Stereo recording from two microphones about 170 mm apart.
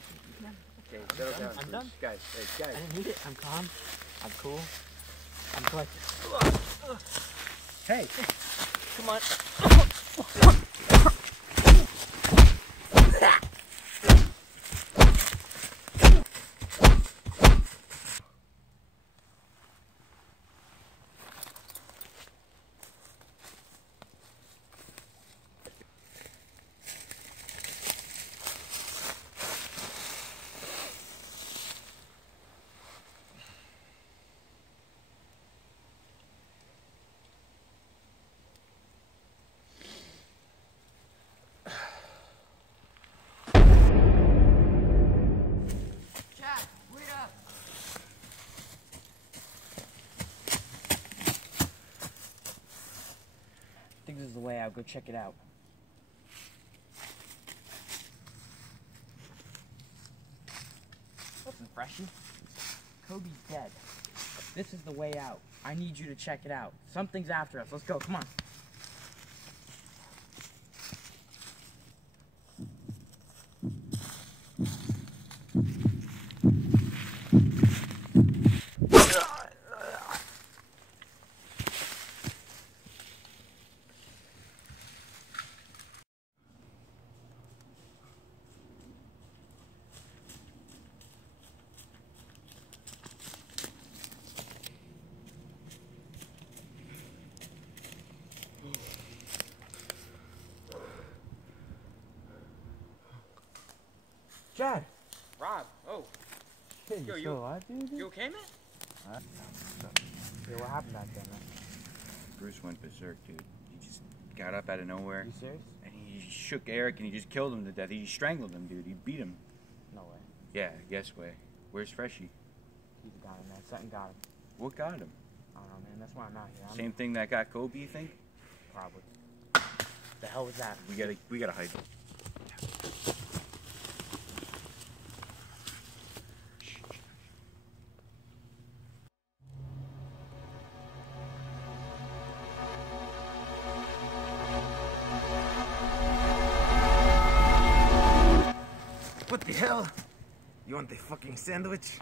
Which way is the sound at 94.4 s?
45° right (ahead or behind).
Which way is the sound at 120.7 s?
15° right (ahead or behind).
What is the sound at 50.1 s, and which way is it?
Shuffling cards, 60° left (ahead or behind).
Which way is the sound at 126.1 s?
20° left (ahead or behind).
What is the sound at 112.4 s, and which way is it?
Speech, 15° right (ahead or behind).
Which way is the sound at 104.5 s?
20° left (ahead or behind).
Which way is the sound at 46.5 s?
75° left (ahead or behind).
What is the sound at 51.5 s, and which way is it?
Chopping, 15° left (ahead or behind).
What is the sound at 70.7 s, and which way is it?
Walk, 5° left (ahead or behind).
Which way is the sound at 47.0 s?
60° left (ahead or behind).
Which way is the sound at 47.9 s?
Centre (ahead or behind).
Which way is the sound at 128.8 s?
25° left (ahead or behind).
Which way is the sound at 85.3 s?
70° left (ahead or behind).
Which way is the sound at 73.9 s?
10° left (ahead or behind).